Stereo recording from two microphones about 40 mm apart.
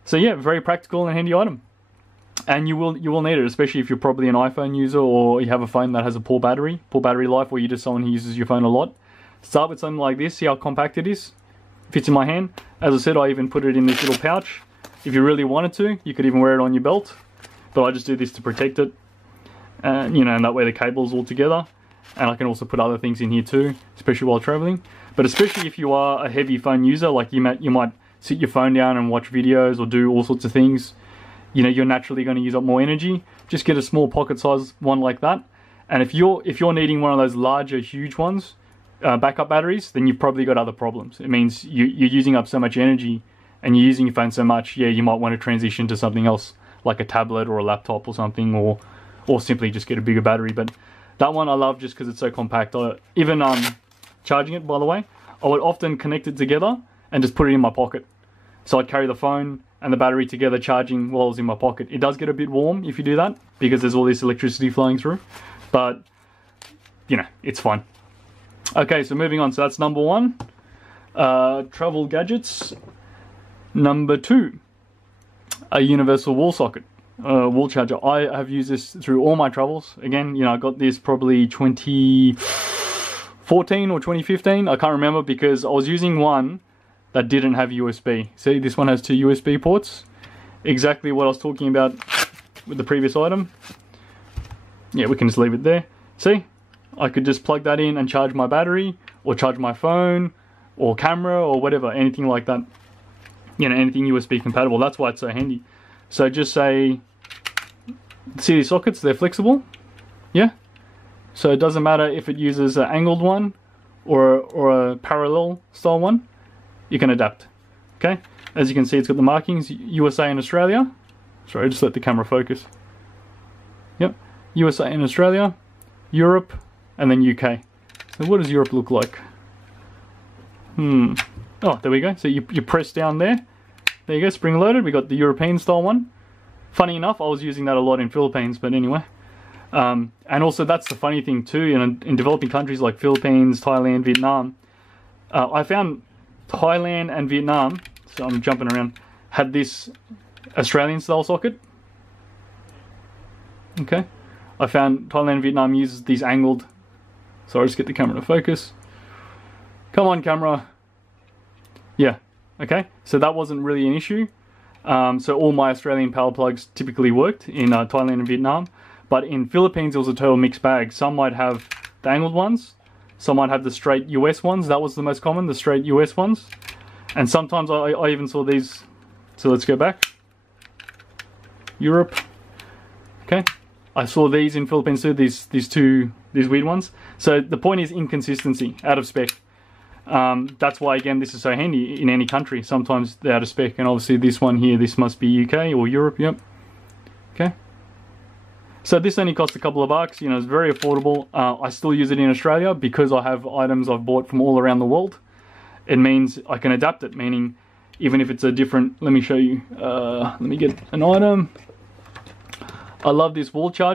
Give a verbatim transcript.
So yeah, very practical and handy item. And you will you will need it, especially if you're probably an iPhone user or you have a phone that has a poor battery, poor battery life, or you're just someone who uses your phone a lot. Start with something like this, see how compact it is. Fits in my hand. As I said, I even put it in this little pouch. If you really wanted to, you could even wear it on your belt. But I just do this to protect it. And, you know, and that way the cable's all together. And I can also put other things in here too, especially while traveling. But especially if you are a heavy phone user, like you might, you might sit your phone down and watch videos or do all sorts of things. You know, you're naturally going to use up more energy. Just get a small pocket size one like that. And if you're if you're needing one of those larger, huge ones, uh, backup batteries, then you've probably got other problems. It means you, you're using up so much energy and you're using your phone so much, yeah, you might want to transition to something else, like a tablet or a laptop or something, or or simply just get a bigger battery. But that one I love just because it's so compact. I, even um, charging it, by the way, I would often connect it together and just put it in my pocket. So I'd carry the phone and the battery together charging while I was in my pocket. It does get a bit warm if you do that, because there's all this electricity flowing through. But, you know, it's fine. Okay, so moving on. So that's number one. Uh, travel gadgets. Number two. A universal wall socket. Uh, wall charger. I have used this through all my travels. Again, you know, I got this probably twenty fourteen or twenty fifteen. I can't remember, because I was using one that didn't have U S B. See, this one has two U S B ports. Exactly what I was talking about with the previous item. Yeah, we can just leave it there. See, I could just plug that in and charge my battery, or charge my phone, or camera, or whatever, anything like that. You know, anything U S B compatible. That's why it's so handy. So just say, see these sockets, they're flexible. Yeah. So it doesn't matter if it uses an angled one or, or a parallel style one. You can adapt. Okay, as you can see, it's got the markings U S A and Australia. Sorry, just let the camera focus. Yep, U S A and Australia, Europe, and then U K. So what does Europe look like? Hmm. Oh, there we go. So you, you press down there. There you go, spring loaded. We got the European style one. Funny enough, I was using that a lot in Philippines, but anyway. Um, and also, that's the funny thing too. In, in developing countries like Philippines, Thailand, Vietnam, uh, I found Thailand and Vietnam, so I'm jumping around, had this Australian style socket. Okay, I found Thailand and Vietnam uses these angled. Sorry, just get the camera to focus. Come on, camera. Yeah, okay, so that wasn't really an issue. Um, so all my Australian power plugs typically worked in uh, Thailand and Vietnam, but in Philippines it was a total mixed bag. Some might have the angled ones. Some might have the straight U S ones. That was the most common, the straight U S ones. And sometimes I, I even saw these. So let's go back. Europe. Okay. I saw these in Philippines too, these, these two, these weird ones. So the point is inconsistency, out of spec. Um, that's why, again, this is so handy in any country. Sometimes they're out of spec. And obviously this one here, this must be U K or Europe, yep. Okay. So this only cost a couple of bucks, you know, it's very affordable. Uh, I still use it in Australia because I have items I've bought from all around the world. It means I can adapt it, meaning even if it's a different, let me show you, uh, let me get an item. I love this wall charger.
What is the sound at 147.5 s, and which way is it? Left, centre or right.
Speech, centre.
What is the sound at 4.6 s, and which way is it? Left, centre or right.
Speech, centre.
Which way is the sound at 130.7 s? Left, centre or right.
Right.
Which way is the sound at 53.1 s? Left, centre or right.
Centre.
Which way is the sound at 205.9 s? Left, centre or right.
Right.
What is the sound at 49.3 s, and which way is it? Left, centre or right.
Speech, centre.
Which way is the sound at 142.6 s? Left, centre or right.
Right.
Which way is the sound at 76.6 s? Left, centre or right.
Right.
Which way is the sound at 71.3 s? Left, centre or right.
Centre.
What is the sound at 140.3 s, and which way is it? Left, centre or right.
Speech, centre.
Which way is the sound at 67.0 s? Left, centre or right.
Centre.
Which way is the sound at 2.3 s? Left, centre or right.
Right.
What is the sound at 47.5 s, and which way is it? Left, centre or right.
Speech, right.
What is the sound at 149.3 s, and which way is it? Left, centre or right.
Speech, centre.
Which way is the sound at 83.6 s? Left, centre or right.
Centre.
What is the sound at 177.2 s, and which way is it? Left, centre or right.
Speech, right.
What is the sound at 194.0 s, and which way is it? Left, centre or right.
Speech, centre.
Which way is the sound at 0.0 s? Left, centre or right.
Right.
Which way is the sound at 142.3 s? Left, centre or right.
Centre.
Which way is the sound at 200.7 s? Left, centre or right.
Centre.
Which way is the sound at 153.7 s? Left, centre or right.
Centre.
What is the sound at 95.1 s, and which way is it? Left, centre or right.
Speech, right.